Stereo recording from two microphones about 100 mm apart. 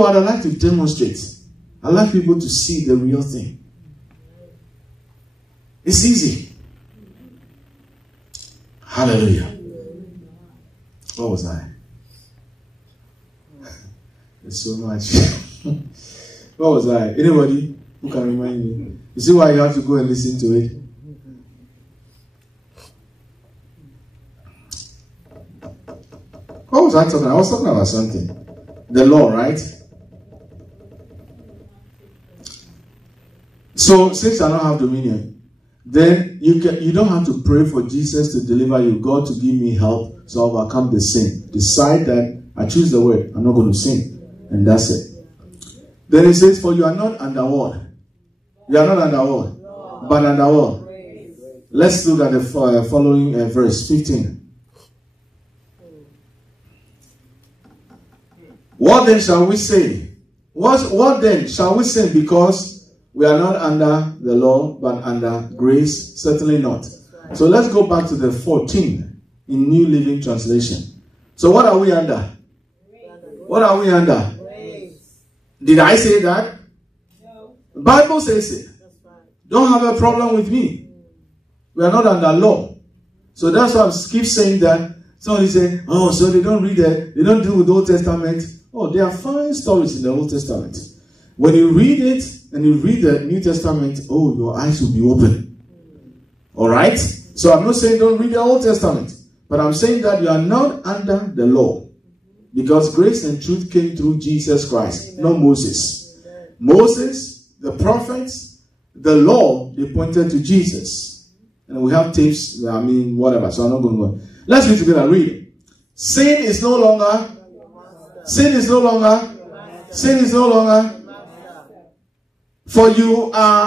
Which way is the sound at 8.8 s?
5° left (ahead or behind).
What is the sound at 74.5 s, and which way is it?
Knock, 15° left (ahead or behind).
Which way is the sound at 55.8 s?
5° left (ahead or behind).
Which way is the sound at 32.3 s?
Centre (ahead or behind).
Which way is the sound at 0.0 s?
5° left (ahead or behind).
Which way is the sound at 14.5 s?
5° left (ahead or behind).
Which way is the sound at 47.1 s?
15° left (ahead or behind).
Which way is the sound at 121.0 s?
15° left (ahead or behind).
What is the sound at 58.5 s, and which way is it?
A man's voice, centre (ahead or behind).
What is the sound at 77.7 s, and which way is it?
A man's voice, 5° left (ahead or behind).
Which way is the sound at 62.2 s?
5° left (ahead or behind).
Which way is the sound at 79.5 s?
5° left (ahead or behind).